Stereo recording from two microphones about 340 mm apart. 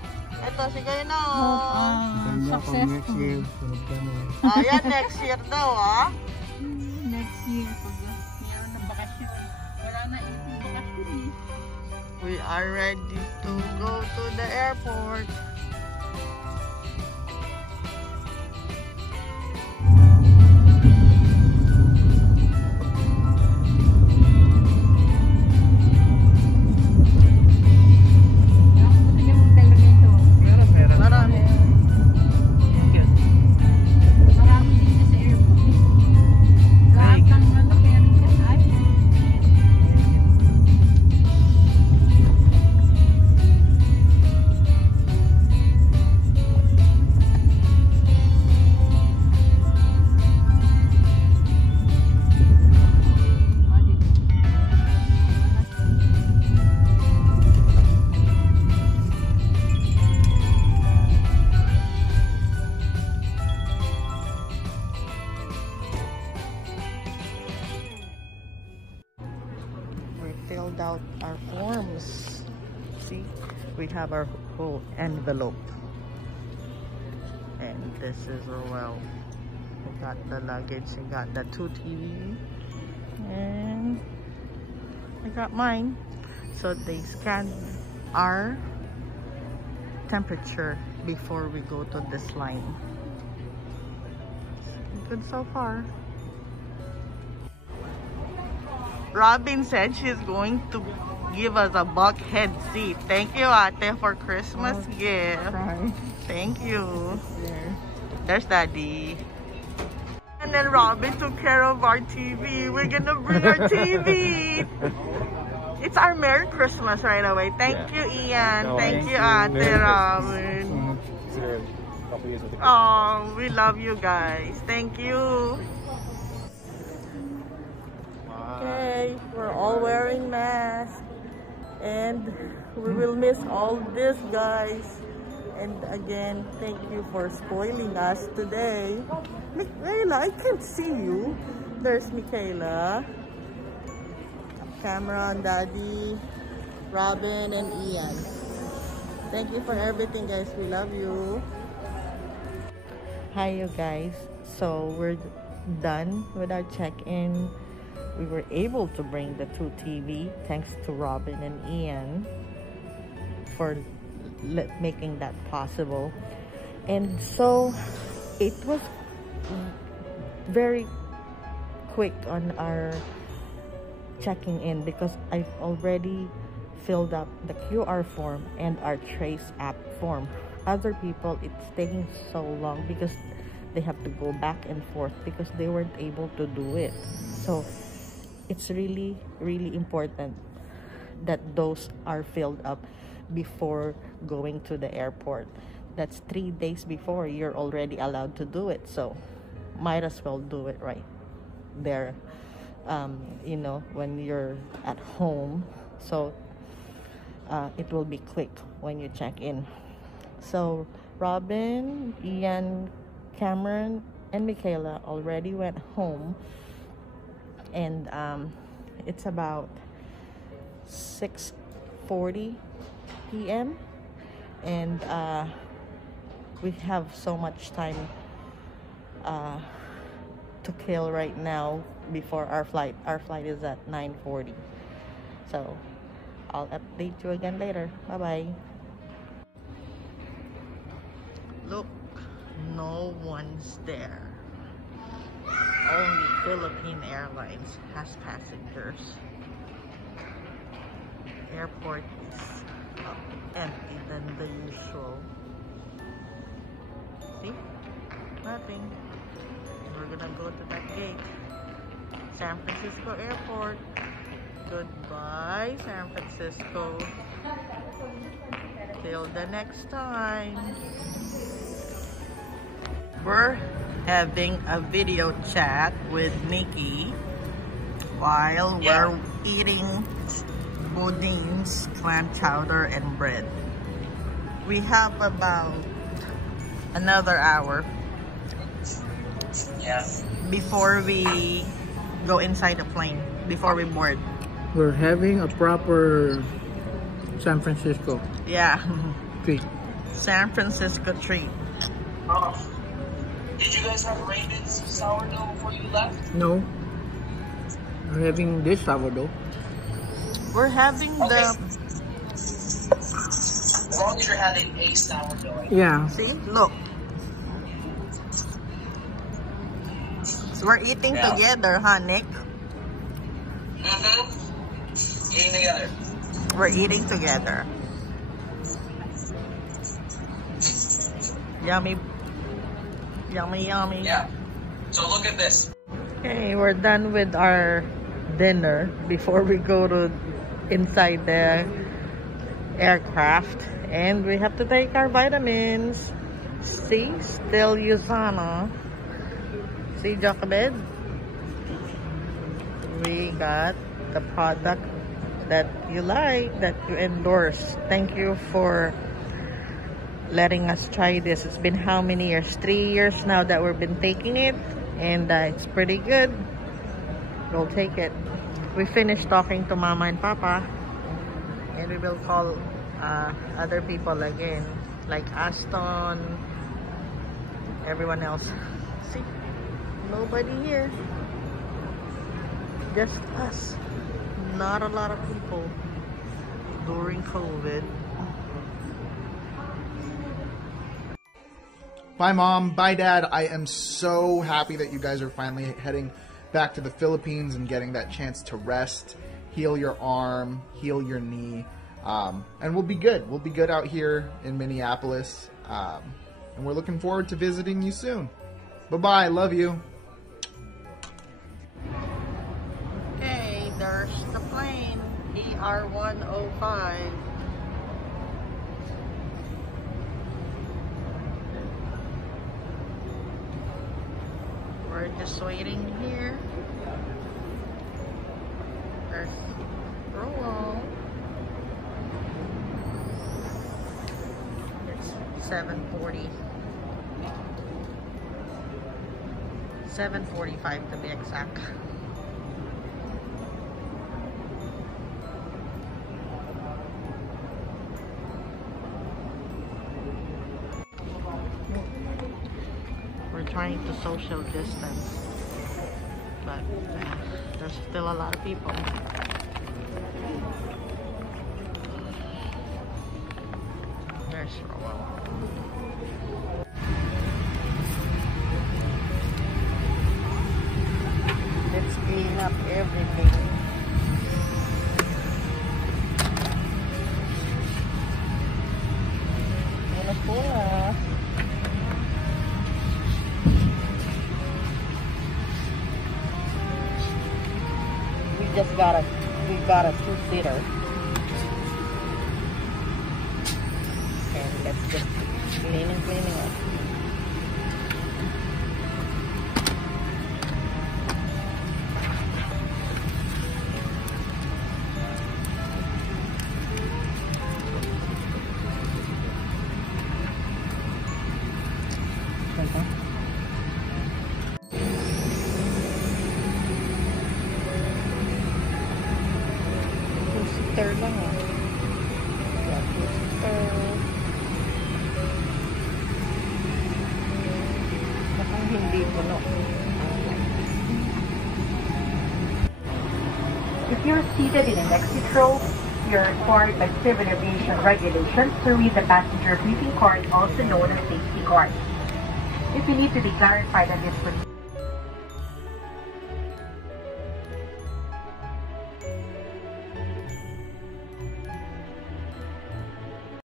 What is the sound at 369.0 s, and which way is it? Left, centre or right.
A man's voice, centre.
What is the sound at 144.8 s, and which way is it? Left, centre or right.
A woman's voice, centre.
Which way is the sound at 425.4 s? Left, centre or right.
Centre.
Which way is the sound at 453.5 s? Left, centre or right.
Centre.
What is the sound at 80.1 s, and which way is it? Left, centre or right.
Speech, centre.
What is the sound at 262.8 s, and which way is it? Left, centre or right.
Speech, centre.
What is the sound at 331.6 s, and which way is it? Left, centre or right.
Speech, centre.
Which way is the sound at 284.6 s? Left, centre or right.
Centre.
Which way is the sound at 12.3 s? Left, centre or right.
Centre.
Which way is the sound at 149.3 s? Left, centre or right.
Centre.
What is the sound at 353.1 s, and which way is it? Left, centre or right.
A woman's voice, centre.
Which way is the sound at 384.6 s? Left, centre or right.
Centre.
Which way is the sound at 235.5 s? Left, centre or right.
Centre.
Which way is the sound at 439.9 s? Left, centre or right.
Centre.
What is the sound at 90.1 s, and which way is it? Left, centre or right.
Speech, centre.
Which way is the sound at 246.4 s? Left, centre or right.
Centre.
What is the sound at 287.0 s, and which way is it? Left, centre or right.
A man's voice, centre.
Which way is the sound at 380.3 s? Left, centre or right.
Centre.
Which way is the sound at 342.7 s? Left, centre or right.
Centre.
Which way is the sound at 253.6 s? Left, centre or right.
Centre.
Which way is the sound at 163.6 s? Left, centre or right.
Centre.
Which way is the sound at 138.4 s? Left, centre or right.
Centre.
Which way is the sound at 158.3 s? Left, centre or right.
Centre.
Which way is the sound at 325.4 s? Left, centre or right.
Centre.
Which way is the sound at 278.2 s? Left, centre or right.
Centre.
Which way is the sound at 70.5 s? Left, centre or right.
Centre.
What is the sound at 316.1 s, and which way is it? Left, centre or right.
Speech, centre.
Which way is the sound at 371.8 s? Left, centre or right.
Centre.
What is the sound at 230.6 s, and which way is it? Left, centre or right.
Speech, centre.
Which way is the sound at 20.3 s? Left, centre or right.
Centre.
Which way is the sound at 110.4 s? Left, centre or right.
Centre.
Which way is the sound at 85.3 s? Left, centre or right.
Centre.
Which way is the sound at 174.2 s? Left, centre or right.
Centre.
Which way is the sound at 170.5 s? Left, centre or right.
Centre.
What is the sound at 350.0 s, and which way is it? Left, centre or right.
A woman's voice, centre.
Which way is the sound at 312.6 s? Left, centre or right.
Centre.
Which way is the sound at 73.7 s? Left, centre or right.
Centre.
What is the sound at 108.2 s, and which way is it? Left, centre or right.
Speech, centre.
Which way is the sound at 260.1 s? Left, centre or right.
Centre.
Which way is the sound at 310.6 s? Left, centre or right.
Centre.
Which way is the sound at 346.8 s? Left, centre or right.
Centre.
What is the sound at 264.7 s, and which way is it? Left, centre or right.
Speech, centre.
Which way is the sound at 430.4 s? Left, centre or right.
Centre.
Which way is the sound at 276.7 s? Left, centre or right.
Centre.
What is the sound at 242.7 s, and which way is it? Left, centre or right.
Speech, centre.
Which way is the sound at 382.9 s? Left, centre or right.
Centre.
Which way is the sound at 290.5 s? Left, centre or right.
Centre.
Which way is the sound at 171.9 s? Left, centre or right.
Centre.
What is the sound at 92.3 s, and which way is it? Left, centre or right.
Speech, centre.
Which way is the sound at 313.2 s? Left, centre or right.
Centre.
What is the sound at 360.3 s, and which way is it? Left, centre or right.
A woman's voice, centre.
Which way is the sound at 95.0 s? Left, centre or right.
Centre.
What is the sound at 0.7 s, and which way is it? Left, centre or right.
Speech, centre.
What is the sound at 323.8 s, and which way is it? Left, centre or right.
Telephone, centre.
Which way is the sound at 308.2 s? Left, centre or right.
Centre.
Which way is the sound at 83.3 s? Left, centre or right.
Centre.